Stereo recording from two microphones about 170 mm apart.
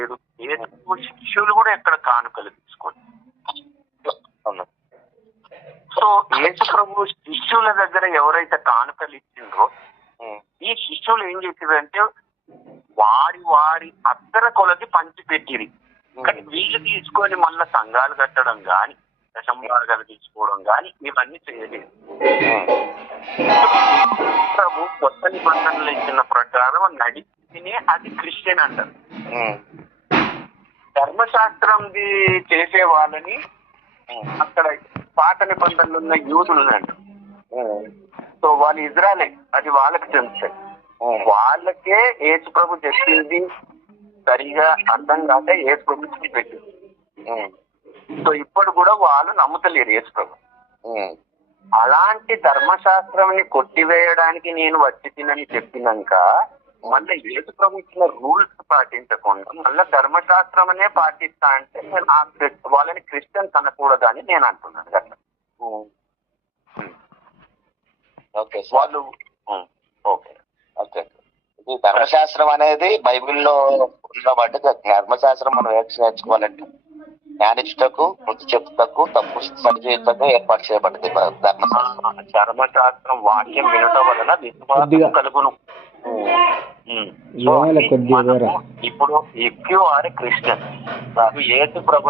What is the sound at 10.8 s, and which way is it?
A woman's voice, centre (ahead or behind).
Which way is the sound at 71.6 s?
15° right (ahead or behind).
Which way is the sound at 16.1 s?
5° right (ahead or behind).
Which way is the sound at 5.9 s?
Centre (ahead or behind).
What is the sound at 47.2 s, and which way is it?
Speech, 15° right (ahead or behind).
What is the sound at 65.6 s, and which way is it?
Speech, 15° right (ahead or behind).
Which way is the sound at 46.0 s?
20° right (ahead or behind).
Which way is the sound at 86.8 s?
15° right (ahead or behind).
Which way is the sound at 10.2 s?
5° right (ahead or behind).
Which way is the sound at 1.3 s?
Centre (ahead or behind).